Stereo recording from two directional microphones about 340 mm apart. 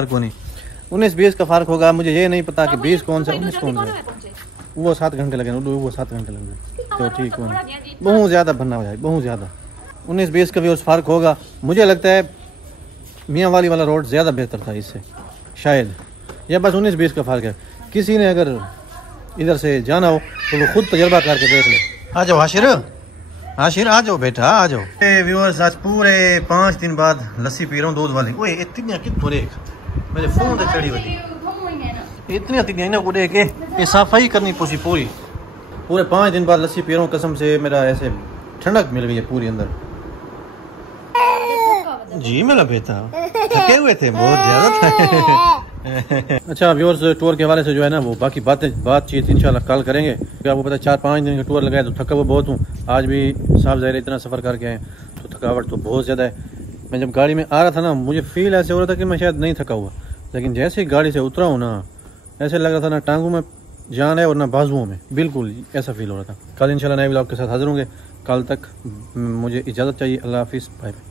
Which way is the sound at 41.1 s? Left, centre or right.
Centre.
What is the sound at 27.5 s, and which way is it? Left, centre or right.
A man's voice, centre.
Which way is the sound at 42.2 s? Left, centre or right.
Centre.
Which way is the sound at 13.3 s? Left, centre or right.
Centre.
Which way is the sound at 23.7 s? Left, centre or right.
Centre.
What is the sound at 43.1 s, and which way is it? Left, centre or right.
A man's voice, centre.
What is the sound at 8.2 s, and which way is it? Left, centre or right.
Speech, centre.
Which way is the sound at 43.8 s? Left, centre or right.
Centre.